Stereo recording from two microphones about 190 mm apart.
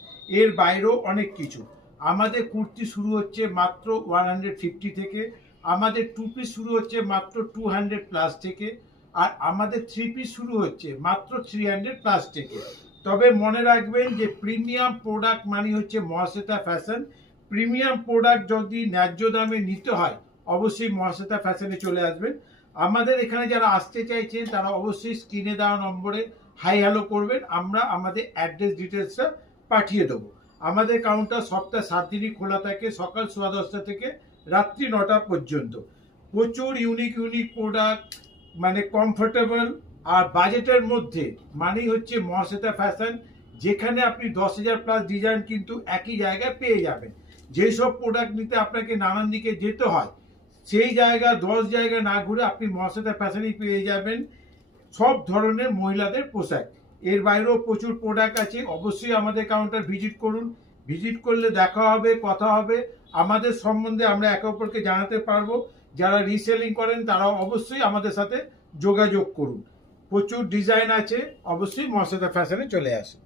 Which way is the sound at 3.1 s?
20° left (ahead or behind).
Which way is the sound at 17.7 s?
15° left (ahead or behind).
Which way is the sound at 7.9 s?
20° left (ahead or behind).